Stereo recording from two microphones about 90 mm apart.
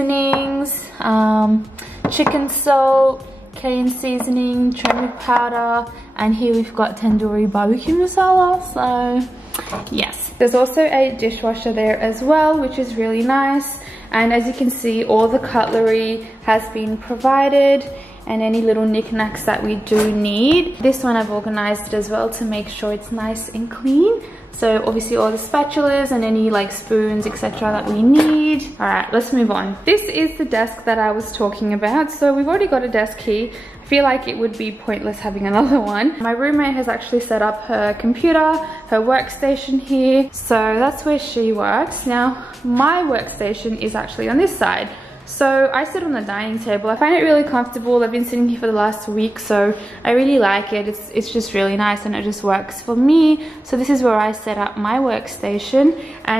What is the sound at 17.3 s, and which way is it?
A woman's voice, 15° left (ahead or behind).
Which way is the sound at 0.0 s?
20° right (ahead or behind).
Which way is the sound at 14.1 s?
15° left (ahead or behind).